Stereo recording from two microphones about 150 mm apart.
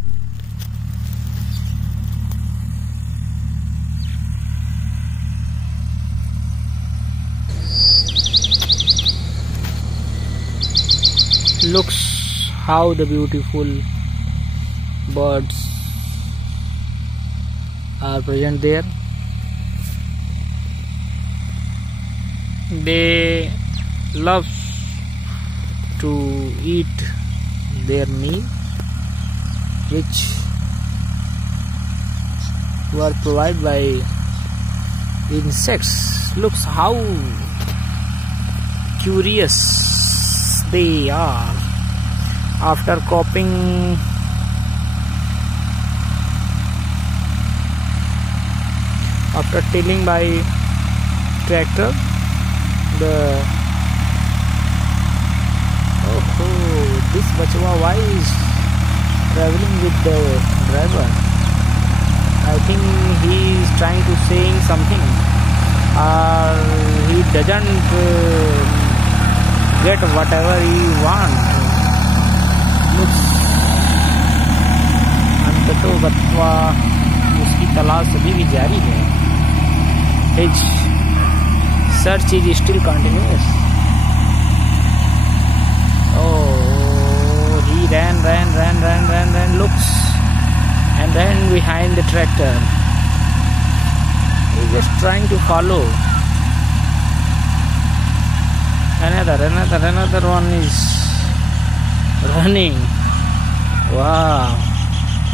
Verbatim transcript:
Looks how the beautiful birds are present there. They love to eat their meal which were provided by insects. Looks how curious they are. After copying after tilling by tractor, the oh, oh this bachwa why is traveling with the driver? I think he is trying to saying something, or he doesn't uh, get whatever he wants. Looks अंततः बचवा उसकी तलाश अभी भी जारी है. His search is still continuous. Oh, he ran, ran, ran, ran, ran, ran, looks, and then behind the tractor. He's just trying to follow. Another, another, another one is running. Wow.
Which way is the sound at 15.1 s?
35° right (ahead or behind).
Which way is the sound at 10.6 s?
Centre (ahead or behind).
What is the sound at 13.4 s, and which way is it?
Vehicle, 40° right (ahead or behind).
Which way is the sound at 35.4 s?
20° right (ahead or behind).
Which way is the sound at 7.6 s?
Centre (ahead or behind).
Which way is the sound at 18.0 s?
35° right (ahead or behind).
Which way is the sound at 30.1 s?
25° right (ahead or behind).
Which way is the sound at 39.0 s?
15° right (ahead or behind).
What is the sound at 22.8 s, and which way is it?
Speech, 10° right (ahead or behind).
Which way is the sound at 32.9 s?
20° right (ahead or behind).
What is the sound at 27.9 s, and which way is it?
Speech, 20° right (ahead or behind).